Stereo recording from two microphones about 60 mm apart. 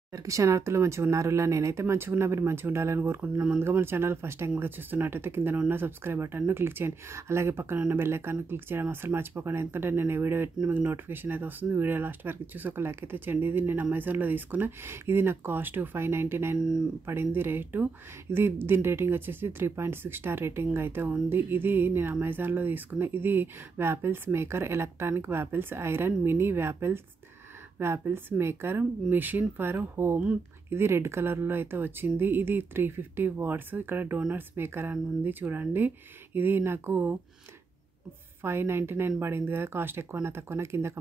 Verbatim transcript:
అందరికీ శనార్థులు మంచిగా ఉన్నారు. నేనైతే మంచిగా ఉన్నా, మీరు మంచిగా ఉండాలని కోరుకుంటున్నాను. ముందుగా మన ఛానల్ ఫస్ట్ టైం కూడా చూస్తున్నట్టయితే కింద ఉన్న సబ్స్క్రైబ్ బటన్ను క్లిక్ చేయండి. అలాగే పక్కన ఉన్న బెల్ ఐకాన్ క్లిక్ చేయడం అసలు మర్చిపోకండి, ఎందుకంటే నేను వీడియో పెట్టిన మీకు నోటిఫికేషన్ అయితే వస్తుంది. వీడియో లాస్ట్ వరకు చూసి ఒక లైక్ అయితే చేయండి. ఇది నేను అమెజాన్లో తీసుకున్నా. ఇది నాకు కాస్ట్ ఫైవ్ నైంటీ నైన్ పడింది రేటు. ఇది దీని రేటింగ్ వచ్చేసి three point six star rating అయితే ఉంది. ఇది నేను అమెజాన్లో తీసుకున్నా. ఇది waffles maker electronic waffles iron mini waffles waffles maker mission for home. ఇది రెడ్ కలర్లో అయితే వచ్చింది. ఇది త్రీ ఫిఫ్టీ వాట్స్. ఇక్కడ డోనర్స్ మేకర్ అని ఉంది చూడండి. ఇది నాకు ఫైవ్ నైంటీ నైన్ పడింది కదా, కాస్ట్ ఎక్కువ నా తక్కువ కింద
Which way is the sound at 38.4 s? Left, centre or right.
Right.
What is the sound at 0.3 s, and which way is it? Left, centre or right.
Speech, right.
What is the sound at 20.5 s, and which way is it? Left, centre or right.
Speech, right.